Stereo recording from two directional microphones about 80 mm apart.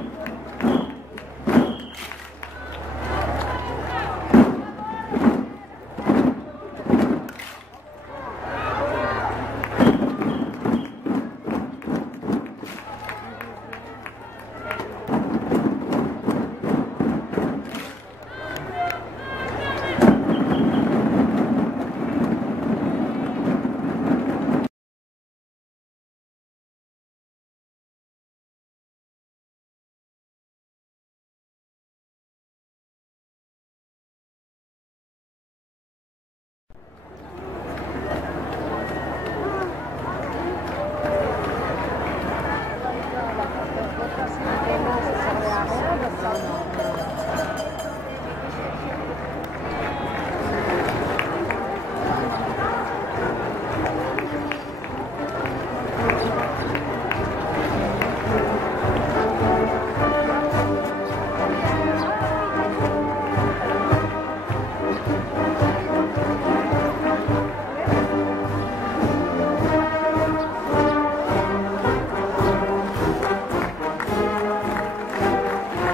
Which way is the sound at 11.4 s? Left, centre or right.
Left.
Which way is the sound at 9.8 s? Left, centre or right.
Left.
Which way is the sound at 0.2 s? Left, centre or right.
Left.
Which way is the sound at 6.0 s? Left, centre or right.
Centre.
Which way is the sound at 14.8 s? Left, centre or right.
Left.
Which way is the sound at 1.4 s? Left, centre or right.
Left.